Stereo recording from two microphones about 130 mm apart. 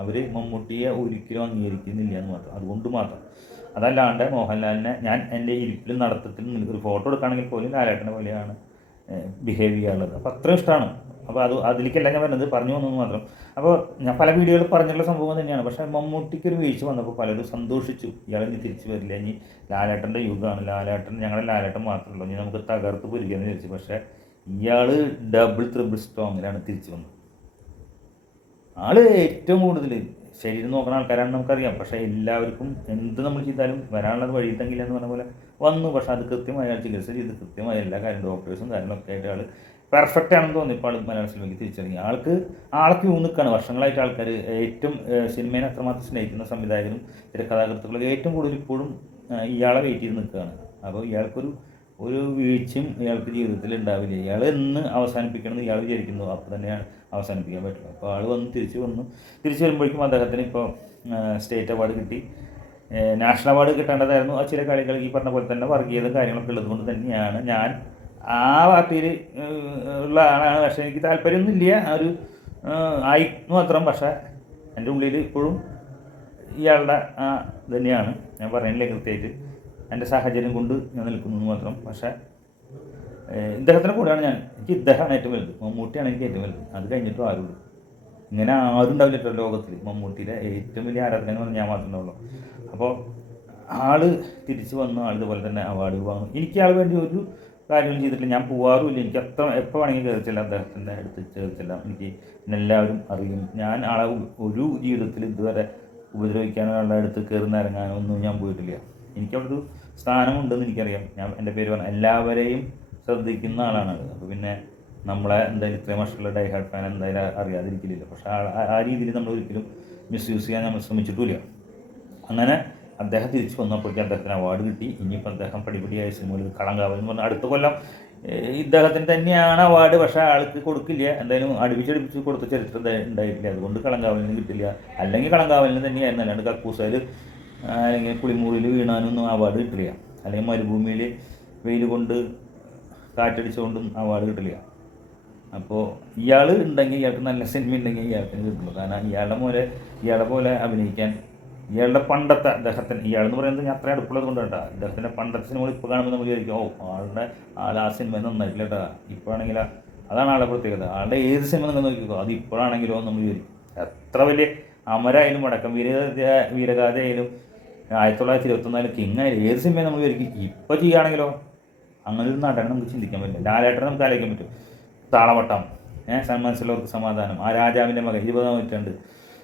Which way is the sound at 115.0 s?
35° left (ahead or behind).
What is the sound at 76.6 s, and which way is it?
A man's voice, 30° left (ahead or behind).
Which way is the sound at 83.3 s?
30° left (ahead or behind).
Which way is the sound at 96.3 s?
30° left (ahead or behind).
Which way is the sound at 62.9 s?
35° left (ahead or behind).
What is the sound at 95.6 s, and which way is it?
A man's voice, 20° right (ahead or behind).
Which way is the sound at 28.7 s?
30° left (ahead or behind).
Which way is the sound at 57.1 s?
35° left (ahead or behind).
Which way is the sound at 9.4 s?
35° left (ahead or behind).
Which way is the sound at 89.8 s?
30° left (ahead or behind).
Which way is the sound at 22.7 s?
35° left (ahead or behind).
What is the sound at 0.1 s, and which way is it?
Speech, 30° left (ahead or behind).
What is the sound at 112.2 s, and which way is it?
Speech, 30° left (ahead or behind).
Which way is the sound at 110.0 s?
30° left (ahead or behind).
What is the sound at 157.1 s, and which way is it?
A man's voice, 30° left (ahead or behind).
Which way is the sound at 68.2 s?
35° left (ahead or behind).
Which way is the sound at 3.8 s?
35° left (ahead or behind).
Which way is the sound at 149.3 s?
30° left (ahead or behind).